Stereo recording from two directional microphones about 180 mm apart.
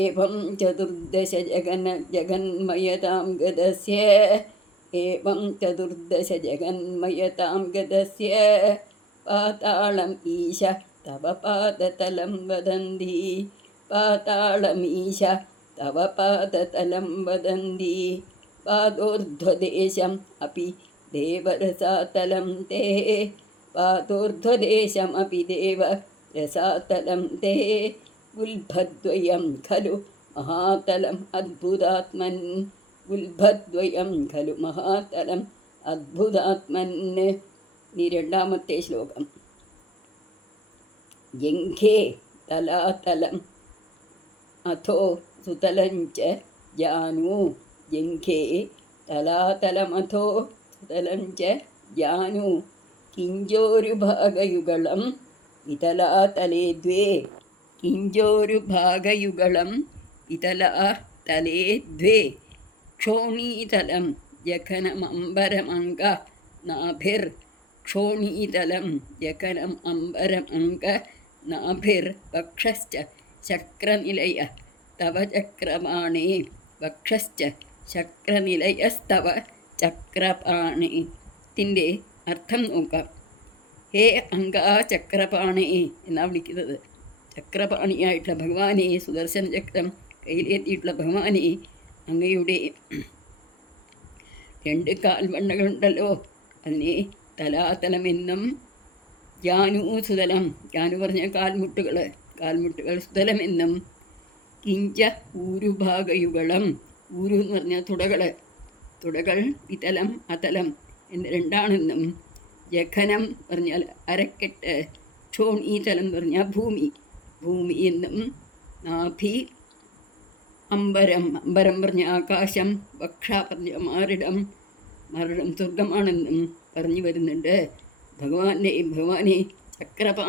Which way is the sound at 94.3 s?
60° left (ahead or behind).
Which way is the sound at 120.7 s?
55° left (ahead or behind).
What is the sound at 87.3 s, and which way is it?
A man's voice, 60° left (ahead or behind).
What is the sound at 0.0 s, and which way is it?
A woman's voice, 30° left (ahead or behind).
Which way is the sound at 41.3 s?
35° left (ahead or behind).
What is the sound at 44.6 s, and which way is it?
A man's voice, 35° left (ahead or behind).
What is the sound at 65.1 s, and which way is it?
A man's voice, 55° left (ahead or behind).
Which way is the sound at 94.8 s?
60° left (ahead or behind).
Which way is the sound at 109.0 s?
50° left (ahead or behind).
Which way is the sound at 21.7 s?
30° left (ahead or behind).